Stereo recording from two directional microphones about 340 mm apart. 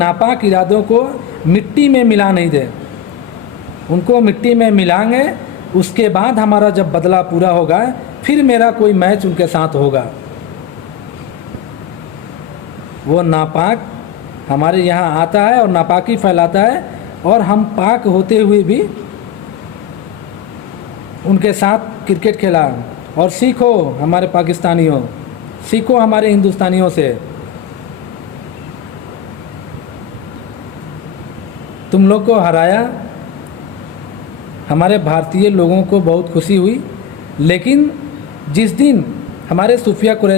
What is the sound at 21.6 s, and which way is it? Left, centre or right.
A man's voice, centre.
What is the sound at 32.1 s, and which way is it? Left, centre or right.
A man's voice, centre.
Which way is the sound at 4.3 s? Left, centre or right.
Centre.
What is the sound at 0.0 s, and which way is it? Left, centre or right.
Speech, centre.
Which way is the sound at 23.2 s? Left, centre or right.
Left.